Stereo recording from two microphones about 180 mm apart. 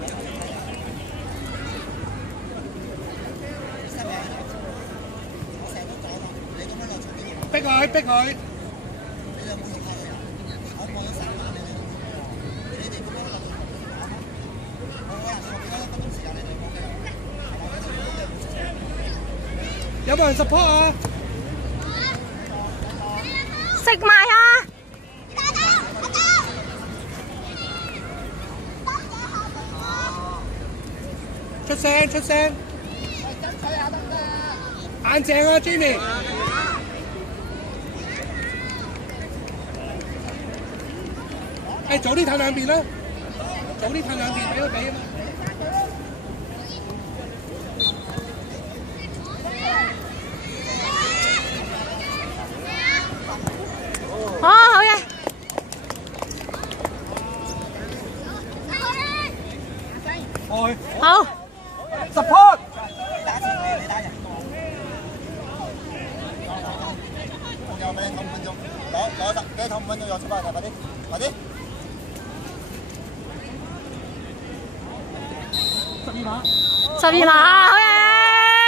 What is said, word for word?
逼佢，逼佢。有冇人 support 啊？食埋啊！出聲出聲！爭取下得唔得啊？硬淨啊 ，Jimmy！ 誒，早啲褪兩邊啦，早啲褪兩邊俾佢俾啊嘛。好，好嘢！好 ，support。打前你打人。仲有俾你唞五分鐘，攞攞得，俾你唞五分鐘，又出翻嚟，快啲，快啲。十二碼，十二碼，好嘢！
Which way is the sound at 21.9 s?
30° left (ahead or behind).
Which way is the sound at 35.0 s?
50° left (ahead or behind).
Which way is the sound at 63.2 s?
35° left (ahead or behind).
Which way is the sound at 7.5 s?
55° left (ahead or behind).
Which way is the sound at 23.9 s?
15° left (ahead or behind).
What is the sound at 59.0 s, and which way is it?
Vehicle, centre (ahead or behind).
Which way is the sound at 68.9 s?
30° left (ahead or behind).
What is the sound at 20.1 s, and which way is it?
Speech, 60° left (ahead or behind).